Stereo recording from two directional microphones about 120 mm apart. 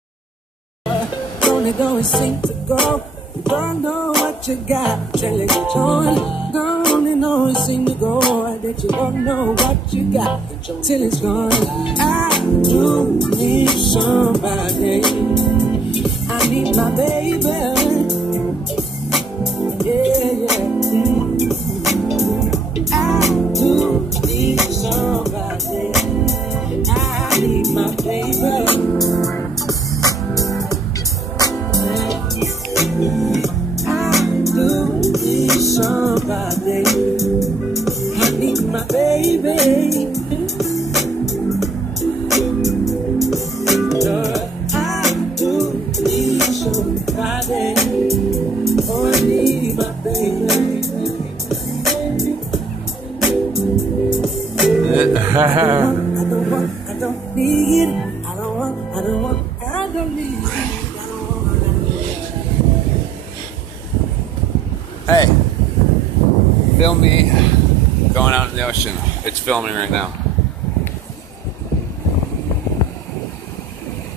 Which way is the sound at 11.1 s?
Centre (ahead or behind).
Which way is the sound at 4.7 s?
Centre (ahead or behind).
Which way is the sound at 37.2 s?
Centre (ahead or behind).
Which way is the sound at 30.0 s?
30° left (ahead or behind).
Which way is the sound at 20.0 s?
5° right (ahead or behind).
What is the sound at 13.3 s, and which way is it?
Music, 45° left (ahead or behind).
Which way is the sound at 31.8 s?
Centre (ahead or behind).